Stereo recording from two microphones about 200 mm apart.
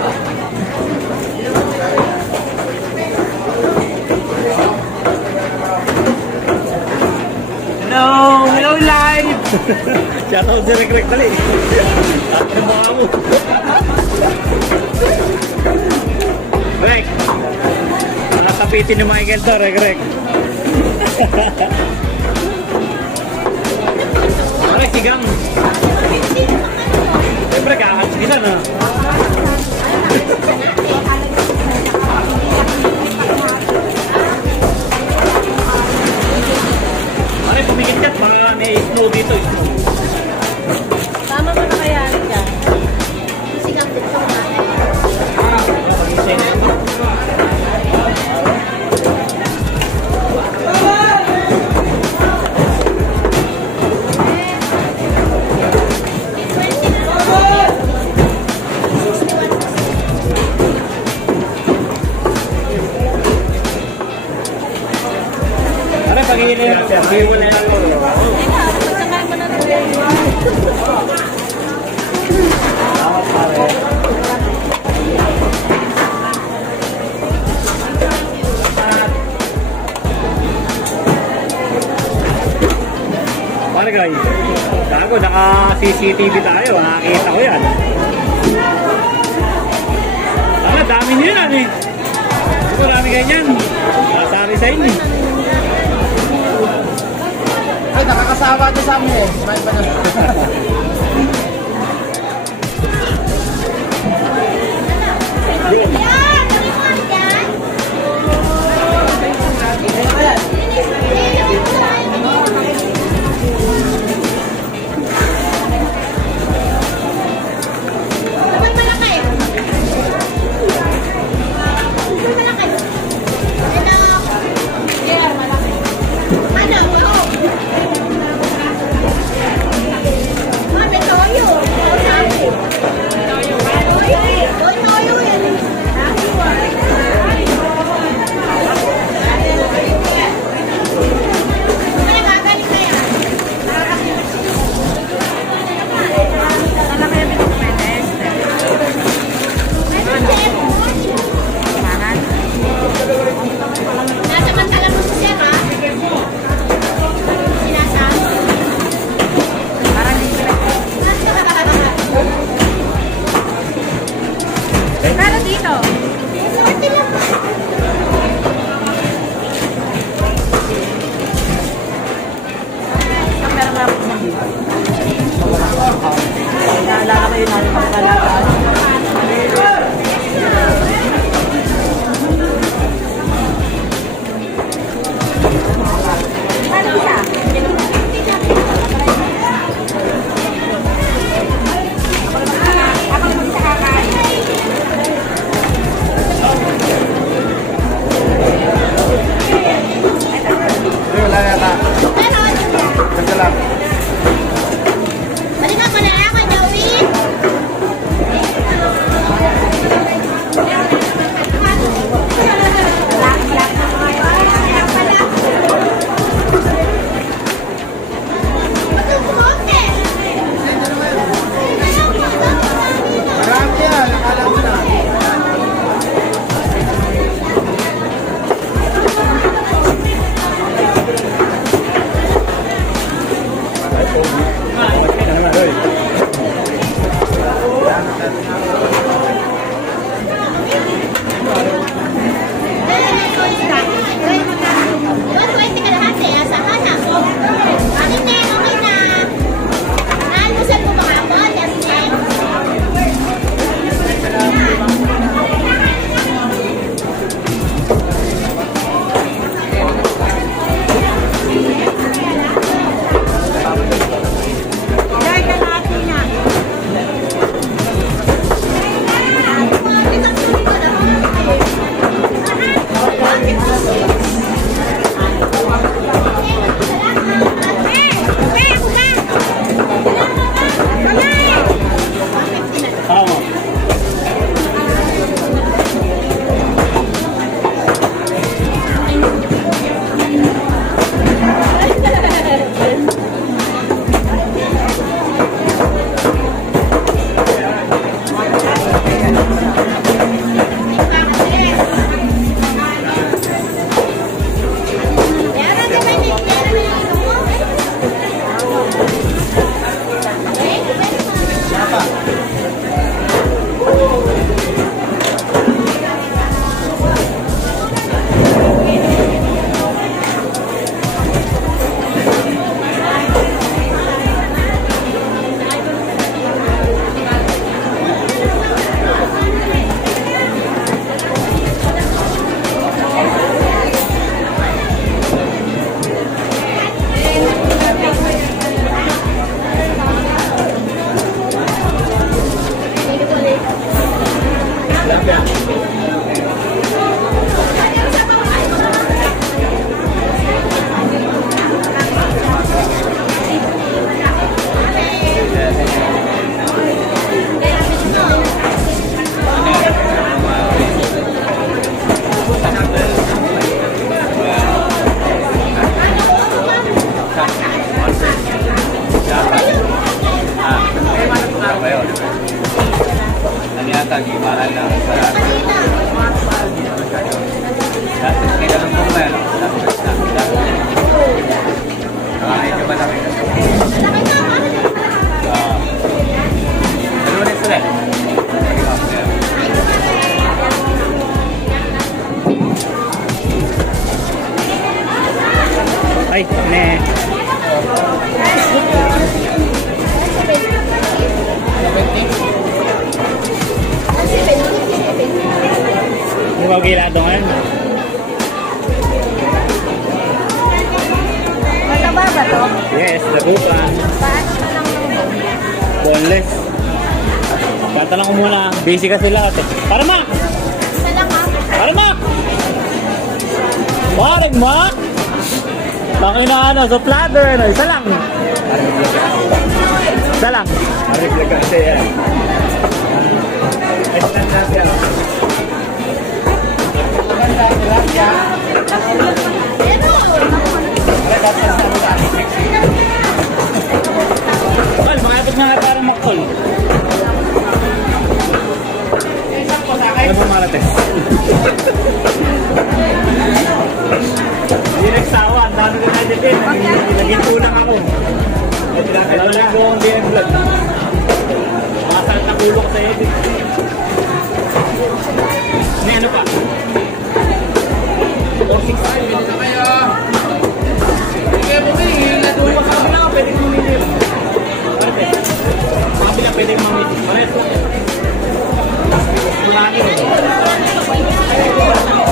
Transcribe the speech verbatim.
Hello! Hello live! Shoutout si Rick Rick dali! Ang mga mo! Rick! Nakapitin ni Michael to, Rick Rick! Rick, sigang! Siyempre kakasigisan ha! Pumikit ka para may snow dito. Tama mo na kaya dyan? Sigang dito na. Ah, mag-isay na ito. Para pag-iinit na siya. Pag-iinit na ako. Pare guys, ako naka-C C T V tayo, nakakita ko yan. Ano, dami nyo yan eh. Ito, dami ganyan. Nakasari sa inyo. Ay, nakakasawa ito sa amin eh. May pa na. Gimana lang sa dapat kita ng pumelo dapat dapat nakakain ka ba namin ano ulit sila ay ne mau gila dongan. Mataba ba to? Yes, labutan. Boneless. Patanong ko muna, busy kasi lahat eh. Para ma! Para ma! Parang ma! Bakit na ano, sa platter, ano, isa lang. Isa lang. Maribla kasi yan. Isa lang kasi yan. Well, makapit mga parang makol. Ano po marates? Hindi nagsawa, ang dami ko na dipin. Naging unang ako. Talagang ko hindi nag-vlog. Makasal na kulok sa edit. May ano pa? four six five, hindi na kayo. Sige po kayo, natuloy pa sa kabila, pwede kong minil. Sa kabila, pwede kong mamit. Pareto. Lagi.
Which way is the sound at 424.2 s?
30° left (ahead or behind).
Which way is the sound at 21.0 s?
40° right (ahead or behind).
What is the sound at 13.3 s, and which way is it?
Music, centre (ahead or behind).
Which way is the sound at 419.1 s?
25° left (ahead or behind).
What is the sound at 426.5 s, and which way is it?
Speech, 25° left (ahead or behind).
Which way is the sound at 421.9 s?
30° left (ahead or behind).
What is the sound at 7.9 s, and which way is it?
Music, centre (ahead or behind).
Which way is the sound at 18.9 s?
65° right (ahead or behind).